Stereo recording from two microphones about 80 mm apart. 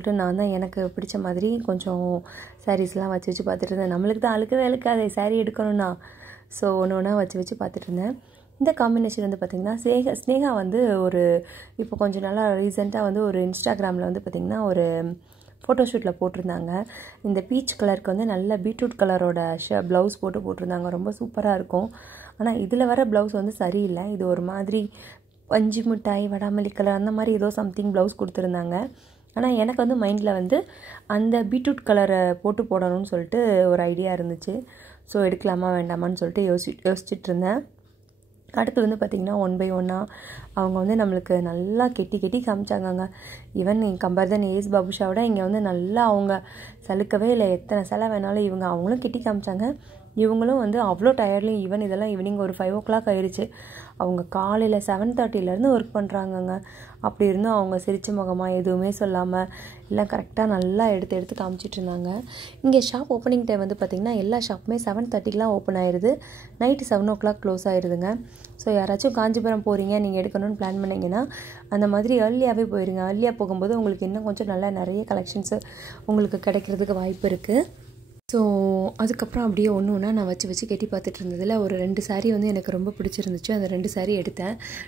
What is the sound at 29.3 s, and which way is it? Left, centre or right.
A woman's voice, right.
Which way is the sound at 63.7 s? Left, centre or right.
Right.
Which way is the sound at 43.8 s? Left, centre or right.
Right.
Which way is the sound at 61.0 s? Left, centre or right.
Right.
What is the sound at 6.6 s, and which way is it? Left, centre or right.
A woman's voice, right.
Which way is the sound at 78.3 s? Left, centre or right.
Right.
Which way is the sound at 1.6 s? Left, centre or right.
Right.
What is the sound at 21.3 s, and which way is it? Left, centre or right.
A woman's voice, right.